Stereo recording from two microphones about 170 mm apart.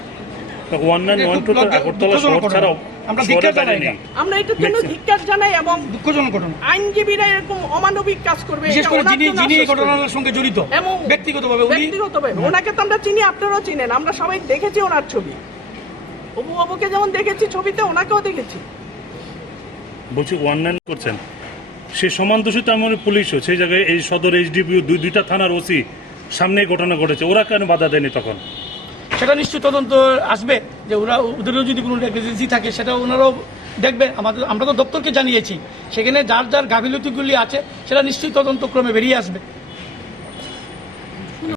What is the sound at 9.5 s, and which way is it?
A man's voice, 75° right (ahead or behind).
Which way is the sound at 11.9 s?
25° right (ahead or behind).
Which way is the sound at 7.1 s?
30° right (ahead or behind).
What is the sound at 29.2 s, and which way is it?
A man's voice, centre (ahead or behind).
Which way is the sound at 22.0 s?
55° left (ahead or behind).